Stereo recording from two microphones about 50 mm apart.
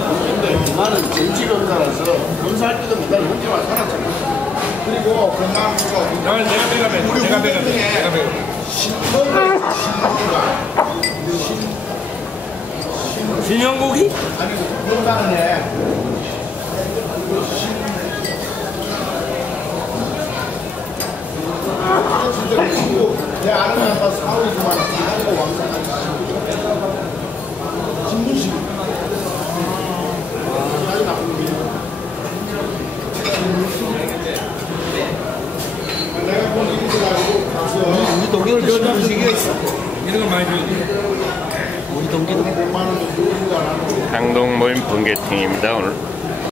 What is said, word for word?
근데 나는 정치검사라서 검사할 때도 맨날 혼자만 살았잖아. 그리고 건강하고 내가 배가면 우리 내가 배가면 내가 배가면 신동가 신영국이? 아니 건강은 해. 내 아는 아빠 사오이지만 하고 왕성한 진무식 아주 나쁜 놈이야. 내가 본 일이 가지고 가서 우리 동기를 좋아하는 시기가 있어. 이런 거 많이 줘야지. 우리 동기도 당동 모임 번개팅입니다 오늘.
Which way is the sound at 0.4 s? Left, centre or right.
Centre.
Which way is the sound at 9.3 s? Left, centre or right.
Left.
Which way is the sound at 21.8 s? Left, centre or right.
Left.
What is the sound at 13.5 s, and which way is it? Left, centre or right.
Speech, centre.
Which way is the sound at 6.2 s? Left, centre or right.
Right.